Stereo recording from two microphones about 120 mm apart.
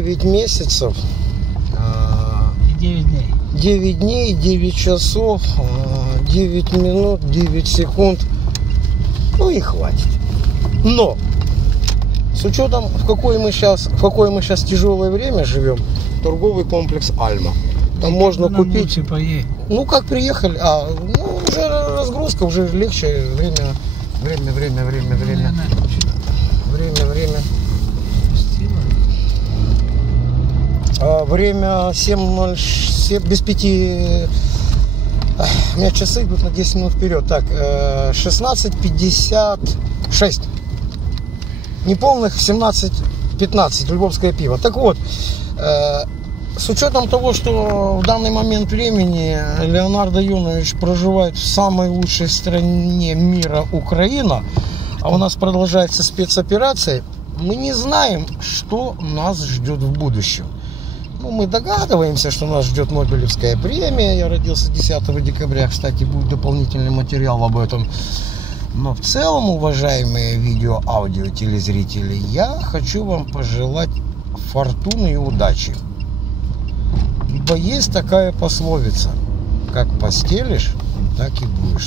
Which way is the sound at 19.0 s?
15° right (ahead or behind).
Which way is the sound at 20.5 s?
35° right (ahead or behind).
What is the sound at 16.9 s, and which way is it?
Speech, 70° right (ahead or behind).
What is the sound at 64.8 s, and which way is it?
Speech, 45° right (ahead or behind).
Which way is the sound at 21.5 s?
30° right (ahead or behind).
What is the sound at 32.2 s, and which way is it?
Speech, 30° right (ahead or behind).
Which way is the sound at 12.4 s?
35° right (ahead or behind).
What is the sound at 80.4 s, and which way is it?
Speech, 40° right (ahead or behind).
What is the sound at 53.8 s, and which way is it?
Speech, 45° right (ahead or behind).